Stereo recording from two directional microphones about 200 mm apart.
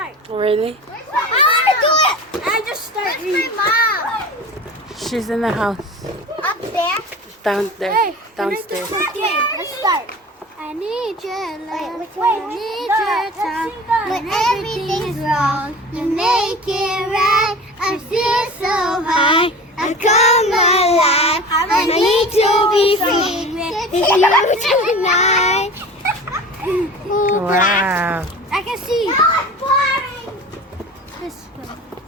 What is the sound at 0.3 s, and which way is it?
A child's voice, 30° right (ahead or behind).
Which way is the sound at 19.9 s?
35° left (ahead or behind).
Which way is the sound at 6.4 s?
5° left (ahead or behind).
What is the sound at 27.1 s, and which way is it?
Speech, 40° left (ahead or behind).